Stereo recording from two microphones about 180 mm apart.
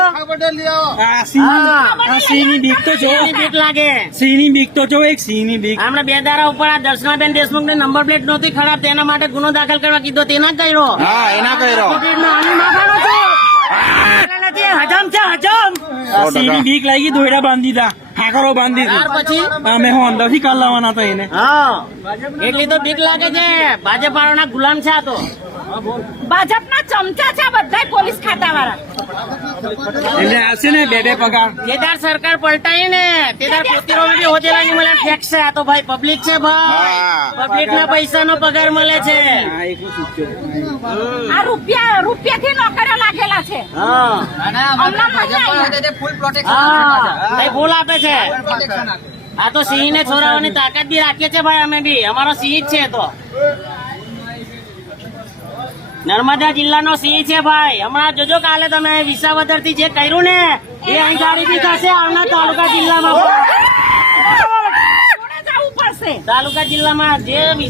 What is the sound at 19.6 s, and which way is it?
A man's voice, 55° right (ahead or behind).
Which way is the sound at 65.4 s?
50° left (ahead or behind).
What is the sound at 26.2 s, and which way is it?
A woman's voice, 10° left (ahead or behind).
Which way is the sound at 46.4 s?
20° right (ahead or behind).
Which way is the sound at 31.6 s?
15° right (ahead or behind).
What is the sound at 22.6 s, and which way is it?
Speech, 25° right (ahead or behind).